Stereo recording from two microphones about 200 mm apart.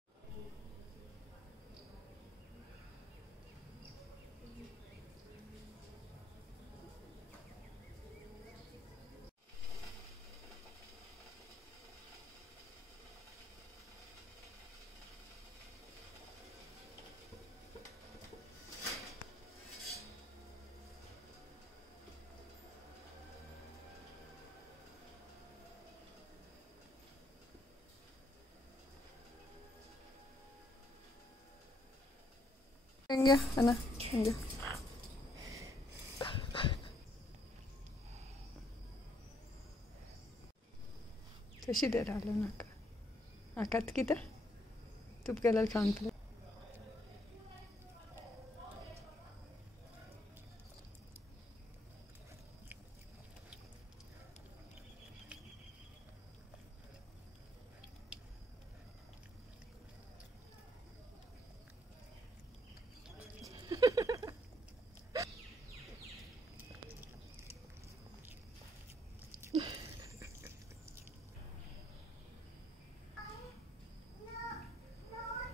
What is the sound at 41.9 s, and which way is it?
Speech, 15° left (ahead or behind).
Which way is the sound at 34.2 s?
15° left (ahead or behind).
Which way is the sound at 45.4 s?
15° left (ahead or behind).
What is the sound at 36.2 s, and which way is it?
Dog, 25° left (ahead or behind).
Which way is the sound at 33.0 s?
20° left (ahead or behind).